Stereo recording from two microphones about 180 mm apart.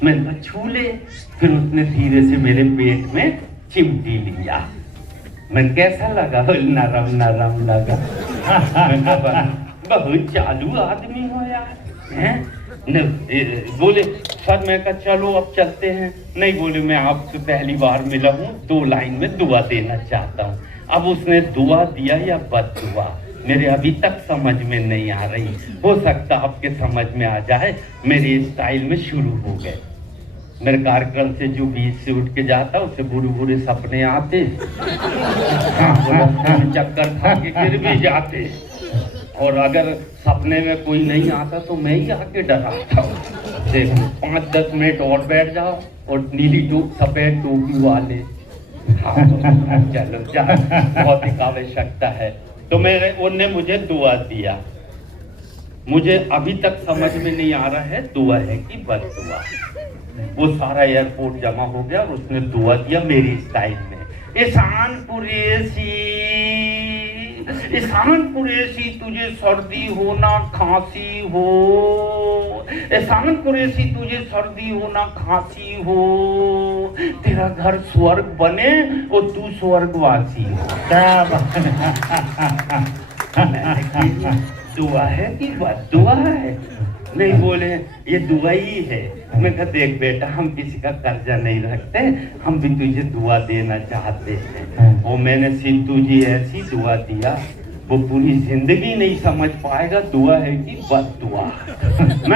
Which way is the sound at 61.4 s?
50° right (ahead or behind).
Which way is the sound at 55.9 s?
50° right (ahead or behind).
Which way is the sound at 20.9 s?
45° right (ahead or behind).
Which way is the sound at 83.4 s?
50° right (ahead or behind).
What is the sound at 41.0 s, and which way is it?
A man's voice, 60° right (ahead or behind).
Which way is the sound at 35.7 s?
55° right (ahead or behind).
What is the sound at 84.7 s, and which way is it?
A man's voice, 50° right (ahead or behind).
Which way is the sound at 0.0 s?
50° right (ahead or behind).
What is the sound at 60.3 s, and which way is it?
A man's voice, 45° right (ahead or behind).